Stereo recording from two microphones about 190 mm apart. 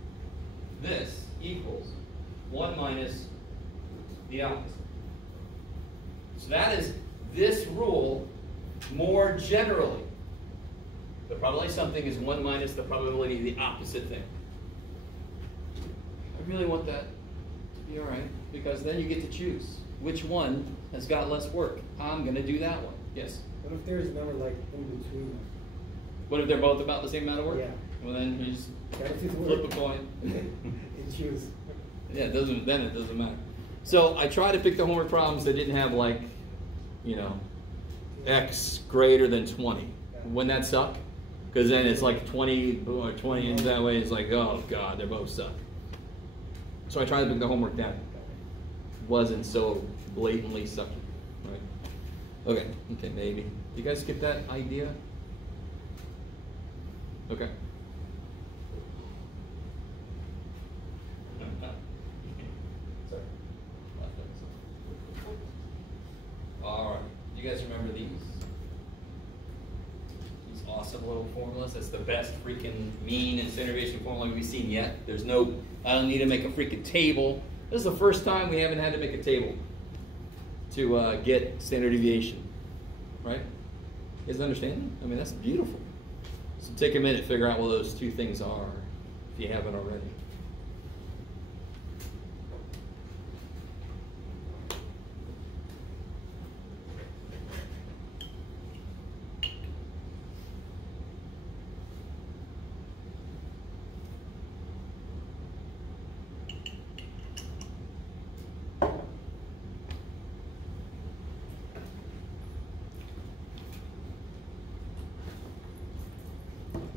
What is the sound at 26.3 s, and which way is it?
A man's voice, 45° left (ahead or behind).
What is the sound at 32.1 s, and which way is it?
A man's voice, 50° left (ahead or behind).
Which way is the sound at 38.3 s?
35° left (ahead or behind).